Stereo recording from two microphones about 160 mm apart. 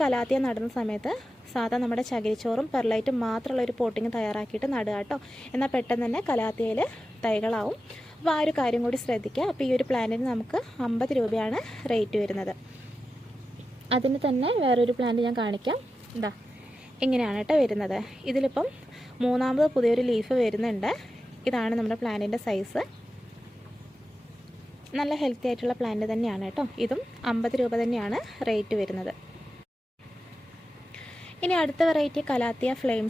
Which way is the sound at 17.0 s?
5° right (ahead or behind).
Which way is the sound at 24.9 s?
Centre (ahead or behind).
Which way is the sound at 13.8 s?
35° right (ahead or behind).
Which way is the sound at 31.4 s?
5° left (ahead or behind).